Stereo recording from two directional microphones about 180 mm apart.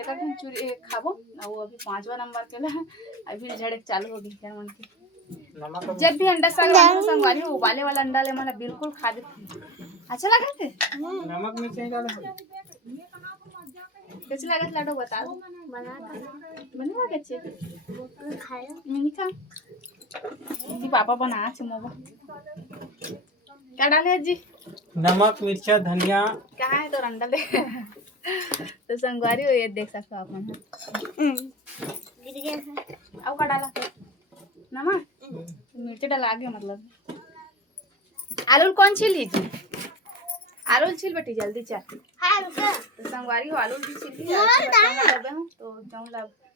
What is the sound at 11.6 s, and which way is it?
A woman's voice, 35° left (ahead or behind).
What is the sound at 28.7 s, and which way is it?
Speech, 40° left (ahead or behind).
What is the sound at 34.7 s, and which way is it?
A woman's voice, 20° left (ahead or behind).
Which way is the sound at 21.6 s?
45° left (ahead or behind).